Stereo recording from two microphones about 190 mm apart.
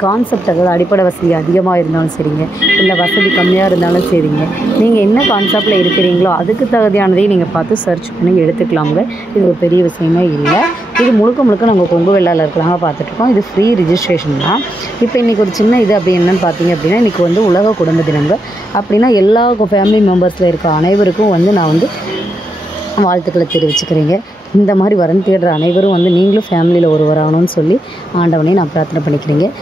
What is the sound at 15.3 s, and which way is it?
Speech, 20° left (ahead or behind).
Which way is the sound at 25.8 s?
30° left (ahead or behind).